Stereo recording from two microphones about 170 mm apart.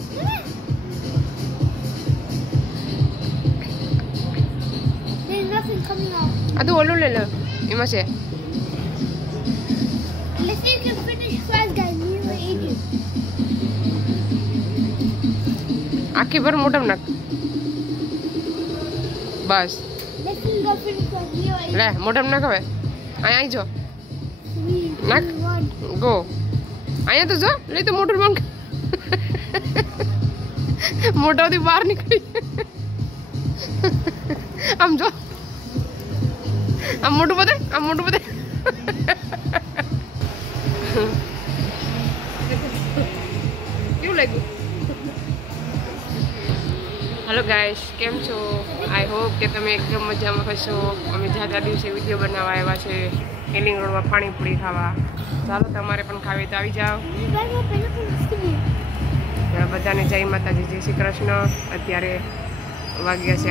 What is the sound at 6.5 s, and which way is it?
Speech, 20° right (ahead or behind).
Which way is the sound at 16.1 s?
15° right (ahead or behind).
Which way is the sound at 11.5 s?
55° right (ahead or behind).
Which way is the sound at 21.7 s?
25° right (ahead or behind).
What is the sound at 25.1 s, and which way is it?
A child's voice, 20° right (ahead or behind).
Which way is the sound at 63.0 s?
Centre (ahead or behind).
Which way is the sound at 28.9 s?
15° right (ahead or behind).